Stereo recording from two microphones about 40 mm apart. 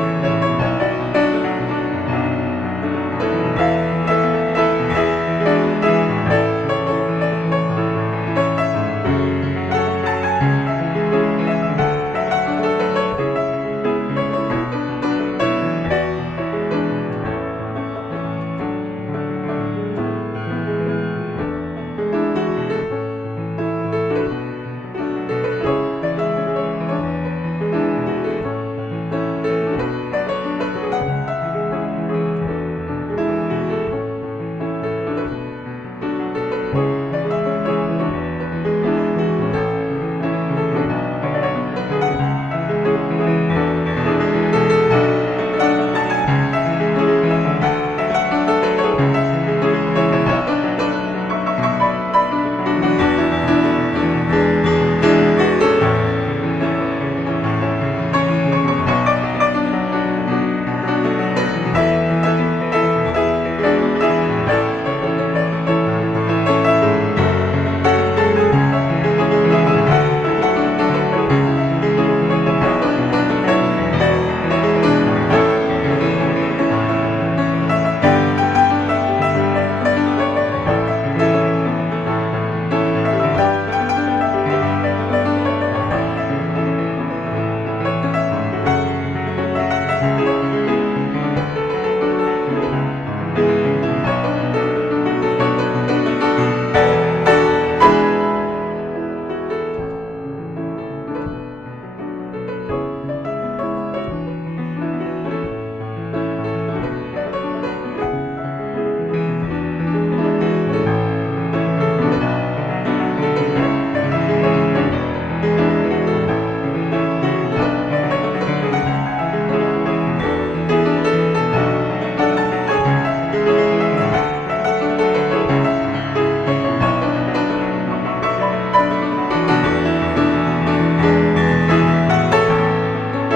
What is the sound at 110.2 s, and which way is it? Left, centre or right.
Music, centre.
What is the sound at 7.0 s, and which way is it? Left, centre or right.
Music, left.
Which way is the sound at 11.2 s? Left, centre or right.
Centre.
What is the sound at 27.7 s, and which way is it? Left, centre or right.
Music, centre.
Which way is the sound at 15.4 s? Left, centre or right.
Centre.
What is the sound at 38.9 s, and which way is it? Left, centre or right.
Music, centre.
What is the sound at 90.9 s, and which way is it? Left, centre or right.
Music, centre.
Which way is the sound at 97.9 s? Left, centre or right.
Centre.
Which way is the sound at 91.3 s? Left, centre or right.
Centre.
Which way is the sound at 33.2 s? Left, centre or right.
Centre.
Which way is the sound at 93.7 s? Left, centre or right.
Centre.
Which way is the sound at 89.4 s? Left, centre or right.
Centre.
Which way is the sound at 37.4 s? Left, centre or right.
Centre.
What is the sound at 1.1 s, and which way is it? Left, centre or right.
Music, centre.